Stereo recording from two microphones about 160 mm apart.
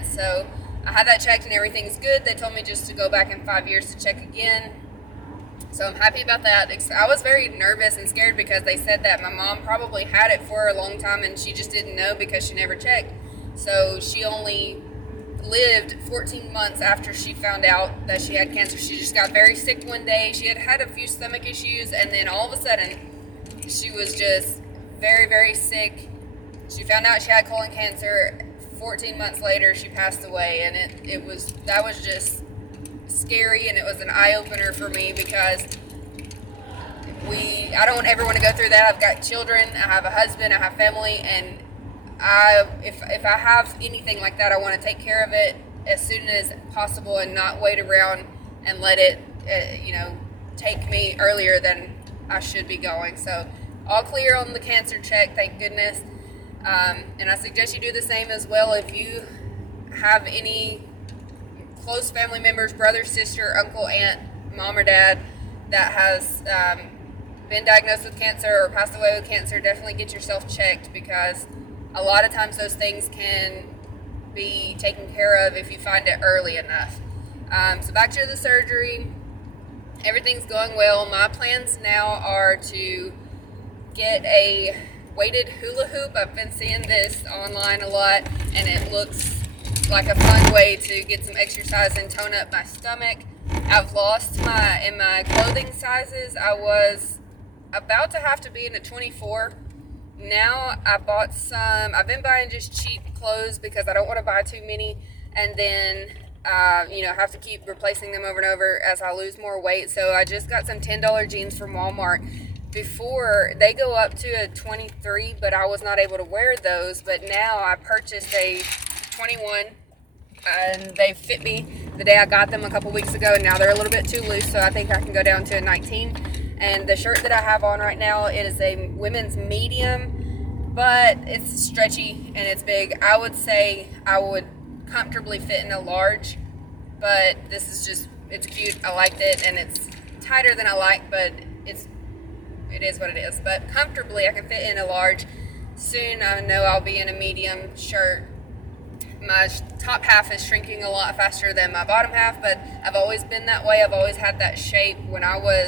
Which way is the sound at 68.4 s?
25° left (ahead or behind).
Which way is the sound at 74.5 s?
25° left (ahead or behind).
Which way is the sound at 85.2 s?
25° left (ahead or behind).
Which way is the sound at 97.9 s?
25° left (ahead or behind).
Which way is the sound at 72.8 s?
25° left (ahead or behind).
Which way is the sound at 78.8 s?
25° left (ahead or behind).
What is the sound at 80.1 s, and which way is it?
Speech, 25° left (ahead or behind).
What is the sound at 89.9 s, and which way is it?
Speech, 25° left (ahead or behind).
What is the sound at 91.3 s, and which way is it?
Speech, 25° left (ahead or behind).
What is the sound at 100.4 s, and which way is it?
Speech, 30° left (ahead or behind).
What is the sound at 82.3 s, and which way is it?
Speech, 25° left (ahead or behind).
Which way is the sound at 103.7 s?
25° left (ahead or behind).